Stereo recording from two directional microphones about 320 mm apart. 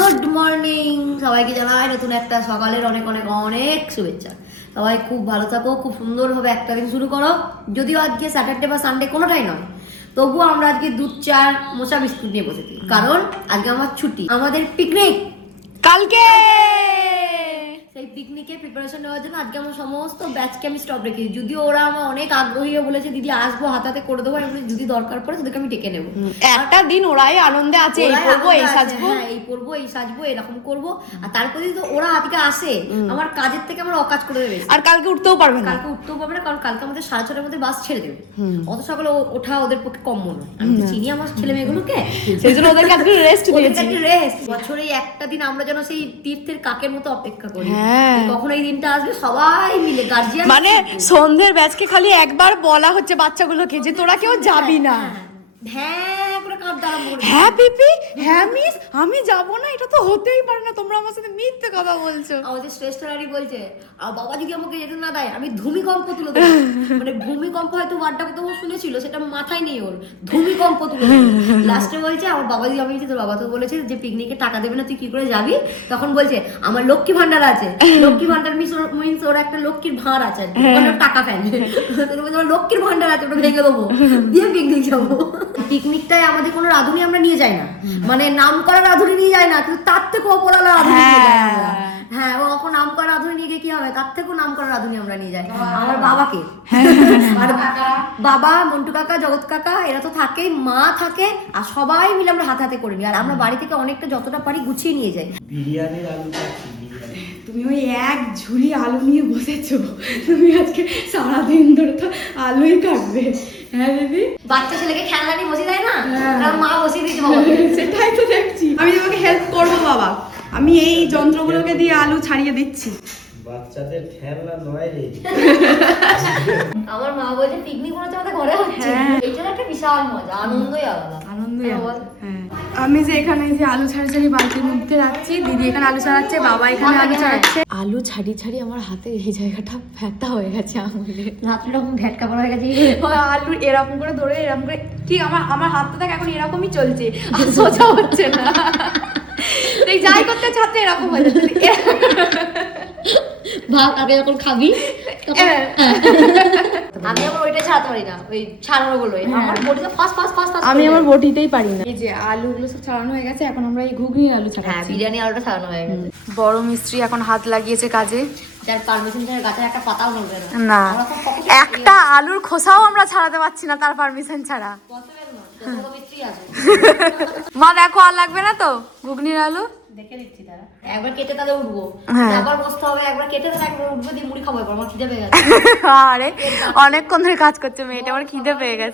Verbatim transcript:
Good morning সবাইকে জানাই নতুন একটা সকালের অনেক অনেক অনেক শুভেচ্ছা। সবাই খুব ভালো থাকো, খুব সুন্দরভাবে একটা দিন শুরু করো। যদিও আজকে স্যাটারডে বা সানডে কোনোটাই নয়, তবুও আমরা আজকে দুধ চা মোচা বিস্কুট নিয়ে বসেছি, কারণ আজকে আমার ছুটি, আমাদের পিকনিক কালকে। সেই পিকনিকে প্রিপারেশন নেওয়ার জন্য আজকে আমার সমস্ত ব্যাচকে আমি স্টপ রেখেছি। যদিও ওরা আমার অনেক আগ্রহী বলেছে দিদি আসবো, হাতাতে করে দেবো, যদি দরকার পড়ে তোদেরকে আমি ডেকে নেবো। একটা দিন ওরাই আনন্দে আছে, এই পরবো এই সাজবো, হ্যাঁ এই পরবো এই সাজবো এরকম করবো। আর তারপরে যদি ওরা আজকে আসে, আমার কাজের থেকে আমার অকাজ করে দেবে। আর কালকে উঠতেও পারবে না, কালকে উঠতেও পারবে না, কারণ কালকে আমাদের সাড়ে ছটার মধ্যে বাস ছেড়ে দেবে। অত সকালে ওঠা ওদের পক্ষে কম মনে হয়। আমি চিনি আমার ছেলে মেয়েগুলোকে, সেই জন্য ওদেরকে আজকে রেস্ট দিয়েছি। রেস্ট বছরে একটা দিন আমরা যেন সেই তীর্থের কাকের মতো অপেক্ষা করি, কখন এই দিনটা আসবে সবাই মিলে গার্জিয়ান। মানে সন্ধ্যের ব্যাচকে খালি একবার বলা হচ্ছে বাচ্চাগুলোকে যে তোরা কেউ যাবি না, হ্যাঁ করে কাঁদতে আরম্ভ করে, হ্যাঁ পিপি হ্যাঁ মিস আমি যাব না, এটা তো হতেই পারে না, তোমরা আমার সাথে মিথ্যে কথা বলছো। আমাদের শ্রেষ্ঠরানি বলছে আর বাবা যদি আমাকে যেতে না দেয় আমি ভূমিকম্প তুলে দেবো। মানে ভূমিকম্প হয়তো ওয়ার্ডটা কত শুনেছিল, সেটা মাথায় নেই ওর, ভূমিকম্প তুলে দেবো। লাস্টে বলছে আমার বাবা যদি আমি তোর বাবা তো বলেছে যে পিকনিকে টাকা দেবে না, তুই কি করে যাবি? তখন বলছে আমার লক্ষ্মী ভান্ডার আছে। লক্ষ্মী ভান্ডার মিস মিন্স ওর একটা লক্ষ্মীর ভাঁড় আছে, টাকা ফেলে লক্ষ্মীর ভান্ডার আছে, ওটা ভেঙে দেবো দিয়ে পিকনিক যাবো। পিকনিকটাই আমাদের কোনো রাঁধুনি আমরা নিয়ে যাই না, মানে নাম করা রাঁধুনি নিয়ে যায় না, কিন্তু তার থেকে অপরালা রাঁধুনি নিয়ে যাই আমরা। হ্যাঁ ও এখন নাম করা রাঁধুনি নিয়ে গিয়ে কি হবে, তার থেকেও নাম করা রাঁধুনি আমরা নিয়ে যাই আমার বাবাকে। আর বাবা মন্টু কাকা জগৎ কাকা এরা তো থাকেই, মা থাকে, আর সবাই মিলে আমরা হাতে হাতে করে নিই। আর আমরা বাড়ি থেকে অনেকটা যতটা পারি গুছিয়ে নিয়ে যাই। বিরিয়ানির আলু তুমি ওই এক ঝুড়ি আলু নিয়ে বসেছো, তুমি আজকে সারাদিন ধরে তো আলুই কাটবে। হ্যাঁ দিদি বাচ্চা ছেলেকে খেলনা নিয়ে বসে দেয় না, মা বসিয়ে দিচ্ছে বাবা। সেটাই তো দেখছি, আমি তোমাকে হেল্প করবো বাবা, আমি এই যন্ত্রগুলোকে দিয়ে আলু ছাড়িয়ে দিচ্ছি। বাচ্চাদের খেলনা নয় রে। আমার মা বলছে পিকনিক মনে হচ্ছে আমাদের ঘরে হচ্ছে, এইটা একটা বিশাল মজা, আনন্দই আলাদা, আনন্দই আলাদা। হ্যাঁ আমি যে এখানে যে আলু ছাড়ি ছাড়ি বালতির মধ্যে রাখছি, দিদি এখানে আলু ছাড়াচ্ছে, বাবা এখানে আলু ছাড়াচ্ছে। আলু ছাড়ি ছাড়ি আমার হাতে এই জায়গাটা ব্যথা হয়ে গেছে, আঙুলে হাতটা এরকম ভেটকা পড়া হয়ে গেছে। আলু এরকম করে ধরে এরকম করে ঠিক আমার আমার হাতটা দেখ এখন এরকমই চলছে, সোজা হচ্ছে না। তুই যাই করতে ছাত্র এরকম হয়ে যাচ্ছে। ভাত আগে যখন খাবি আমি আমার ওইটা ছাড়াতে পারি না, ওই ছাড়ানো গুলো আমার বটিতে ফাস্ট ফাস্ট ফাস্ট আমি আমার বটিতেই পারি না। এই যে আলুগুলো সব ছাড়ানো হয়ে গেছে, এখন আমরা এই ঘুগনি আলু ছাড়াচ্ছি। হ্যাঁ বিরিয়ানি আলুটা ছাড়ানো হয়ে গেছে। বড় মিস্ত্রি এখন হাত লাগিয়েছে কাজে, যার পারমিশন ছাড়া গাছের একটা পাতাও নড়বে না। একটা আলুর খোসাও আমরা ছাড়াতে পারছি না তার পারমিশন ছাড়া। মা দেখো আর লাগবে না তো ঘুগনির আলু, দেখে দিচ্ছি তারা একবার কেটে তাহলে উঠবো, আবার বসতে হবে, একবার কেটে তাহলে একবার উঠবো দিয়ে মুড়ি খাবো। আমার খিদে পেয়ে গেছে, আরে অনেকক্ষণ ধরে কাজ করছে মেয়েটা, আমার খিদে পেয়ে গেছে।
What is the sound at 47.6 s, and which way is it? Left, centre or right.
Speech, left.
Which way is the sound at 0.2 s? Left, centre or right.
Centre.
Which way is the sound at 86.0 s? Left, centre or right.
Centre.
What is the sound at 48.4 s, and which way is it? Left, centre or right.
A woman's voice, centre.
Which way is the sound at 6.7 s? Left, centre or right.
Centre.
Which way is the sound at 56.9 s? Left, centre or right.
Left.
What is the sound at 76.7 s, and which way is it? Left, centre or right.
A woman's voice, centre.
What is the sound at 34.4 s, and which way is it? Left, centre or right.
A woman's voice, left.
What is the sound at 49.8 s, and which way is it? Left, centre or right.
A woman's voice, left.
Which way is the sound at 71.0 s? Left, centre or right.
Left.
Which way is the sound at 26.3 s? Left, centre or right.
Left.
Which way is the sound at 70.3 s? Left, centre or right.
Left.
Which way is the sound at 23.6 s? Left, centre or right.
Centre.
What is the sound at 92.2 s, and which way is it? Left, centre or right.
A woman's voice, centre.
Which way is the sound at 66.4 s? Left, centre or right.
Left.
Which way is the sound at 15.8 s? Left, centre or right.
Left.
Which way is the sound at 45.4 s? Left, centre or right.
Centre.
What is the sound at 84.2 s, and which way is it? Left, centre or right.
A woman's voice, centre.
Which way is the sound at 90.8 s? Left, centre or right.
Left.